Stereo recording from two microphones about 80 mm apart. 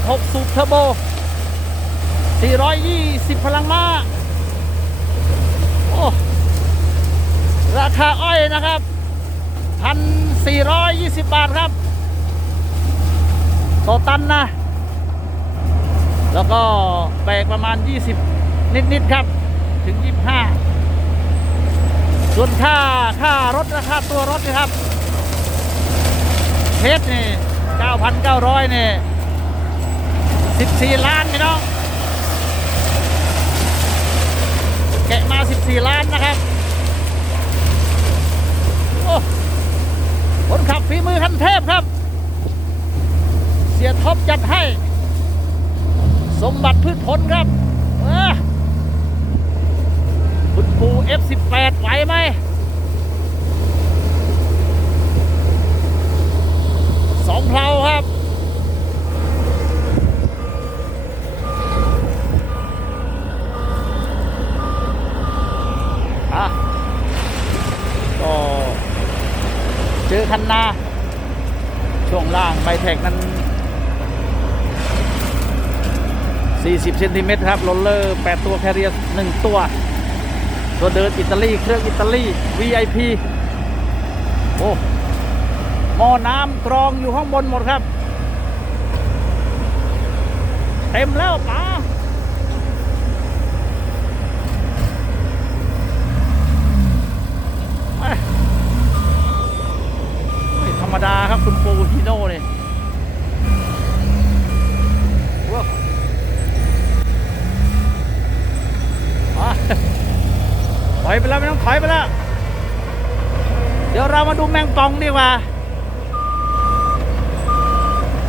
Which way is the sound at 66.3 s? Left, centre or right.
Centre.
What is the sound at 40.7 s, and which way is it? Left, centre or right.
Speech, centre.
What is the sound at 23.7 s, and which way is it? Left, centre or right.
Speech, centre.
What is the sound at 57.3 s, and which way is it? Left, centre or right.
Vehicle, centre.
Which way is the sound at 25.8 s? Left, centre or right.
Centre.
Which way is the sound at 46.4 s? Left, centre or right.
Centre.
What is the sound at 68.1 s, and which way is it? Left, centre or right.
Vehicle, centre.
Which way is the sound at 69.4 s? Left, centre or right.
Centre.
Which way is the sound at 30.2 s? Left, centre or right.
Centre.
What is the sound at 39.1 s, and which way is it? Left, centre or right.
Speech, centre.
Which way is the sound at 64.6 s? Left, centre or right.
Right.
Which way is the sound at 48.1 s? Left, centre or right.
Centre.